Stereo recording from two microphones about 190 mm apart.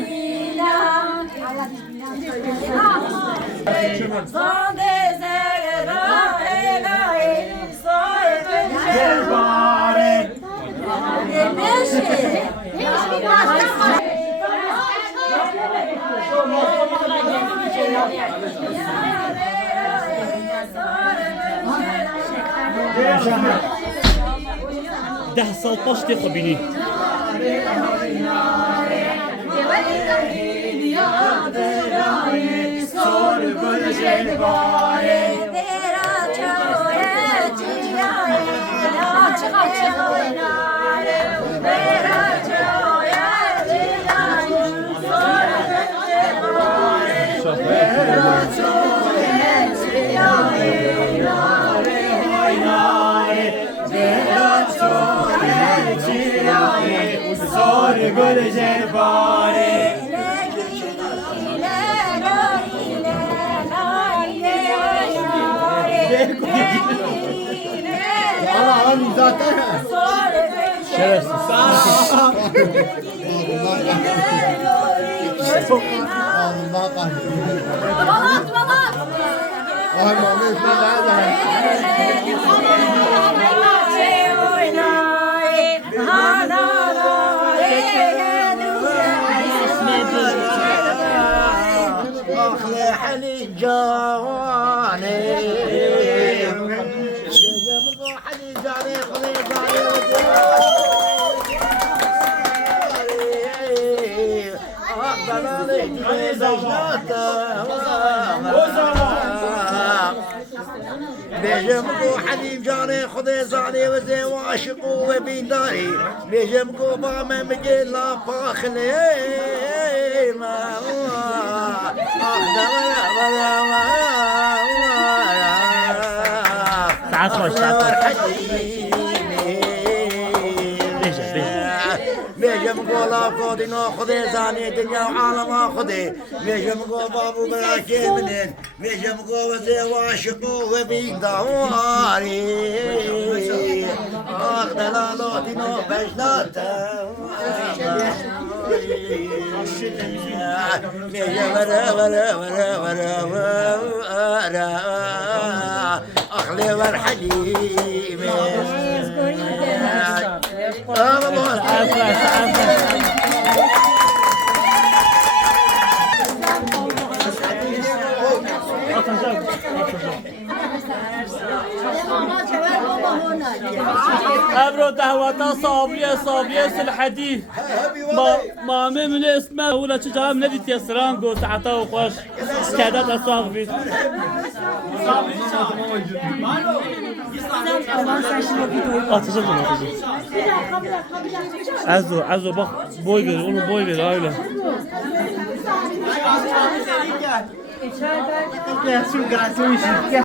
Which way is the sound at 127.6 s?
5° left (ahead or behind).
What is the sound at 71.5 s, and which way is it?
Music, 50° right (ahead or behind).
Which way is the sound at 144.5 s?
5° right (ahead or behind).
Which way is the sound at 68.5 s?
45° left (ahead or behind).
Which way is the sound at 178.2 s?
5° right (ahead or behind).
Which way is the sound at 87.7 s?
35° right (ahead or behind).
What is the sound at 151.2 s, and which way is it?
Speech, 5° left (ahead or behind).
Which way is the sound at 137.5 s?
45° left (ahead or behind).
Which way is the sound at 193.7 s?
5° right (ahead or behind).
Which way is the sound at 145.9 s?
15° right (ahead or behind).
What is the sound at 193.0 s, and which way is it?
Speech, 30° right (ahead or behind).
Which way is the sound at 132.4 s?
5° left (ahead or behind).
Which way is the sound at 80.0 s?
60° left (ahead or behind).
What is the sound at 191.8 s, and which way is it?
Speech, 15° right (ahead or behind).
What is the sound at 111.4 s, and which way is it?
Speech, 5° left (ahead or behind).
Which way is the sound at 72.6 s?
55° right (ahead or behind).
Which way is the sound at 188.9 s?
Centre (ahead or behind).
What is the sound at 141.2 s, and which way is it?
Speech, 15° left (ahead or behind).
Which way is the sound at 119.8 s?
5° left (ahead or behind).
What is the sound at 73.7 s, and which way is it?
Speech, 55° left (ahead or behind).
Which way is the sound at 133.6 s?
5° left (ahead or behind).